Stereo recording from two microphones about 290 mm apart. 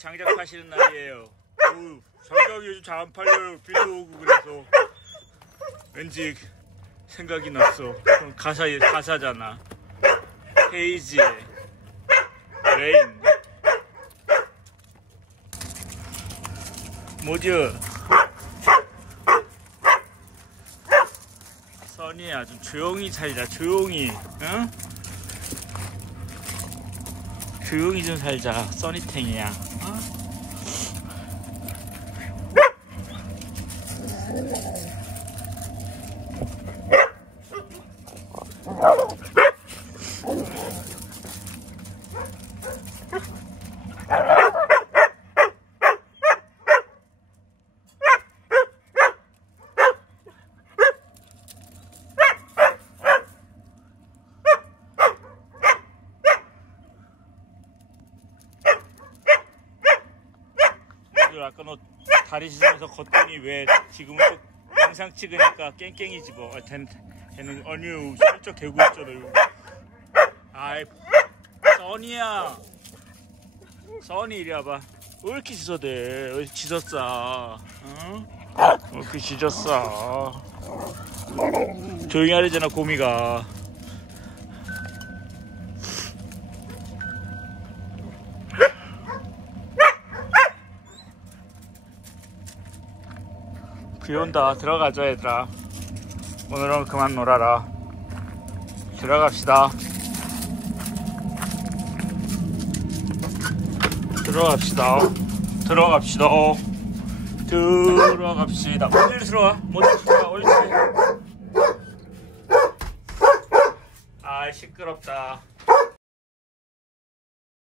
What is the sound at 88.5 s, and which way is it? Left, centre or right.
Dog, centre.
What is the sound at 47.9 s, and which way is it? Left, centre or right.
Dog, centre.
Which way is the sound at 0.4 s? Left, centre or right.
Centre.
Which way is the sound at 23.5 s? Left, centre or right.
Centre.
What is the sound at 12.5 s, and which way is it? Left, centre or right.
Bow-wow, right.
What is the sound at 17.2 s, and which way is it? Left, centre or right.
Speech, centre.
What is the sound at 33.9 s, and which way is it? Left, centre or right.
Vehicle, left.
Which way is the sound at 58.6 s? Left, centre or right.
Right.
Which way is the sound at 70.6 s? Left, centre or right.
Centre.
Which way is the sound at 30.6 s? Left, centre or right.
Centre.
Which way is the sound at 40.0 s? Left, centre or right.
Centre.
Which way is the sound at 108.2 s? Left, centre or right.
Centre.